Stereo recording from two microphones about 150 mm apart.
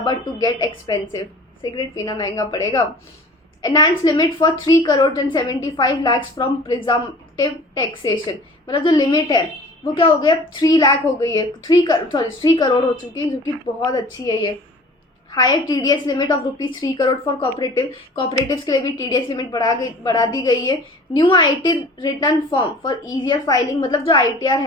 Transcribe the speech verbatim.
But to get expensive, cigarette पीना महंगा पड़ेगा। Enhance limit for three crore and seventy five lakhs from presumptive taxation, मतलब जो लिमिट है वो क्या हो गया, थ्री लाख हो गई है, थ्री सॉरी थ्री करोड़ हो चुकी है, जो कि बहुत अच्छी है ये। Higher T D S limit of rupees three crore for cooperative, cooperatives के लिए भी टी डी एस लिमिट बढ़ा गई बढ़ा दी गई है। New I T return form for easier filing, मतलब जो आई टी आर है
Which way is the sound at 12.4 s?
30° left (ahead or behind).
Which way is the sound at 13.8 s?
30° left (ahead or behind).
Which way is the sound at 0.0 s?
25° left (ahead or behind).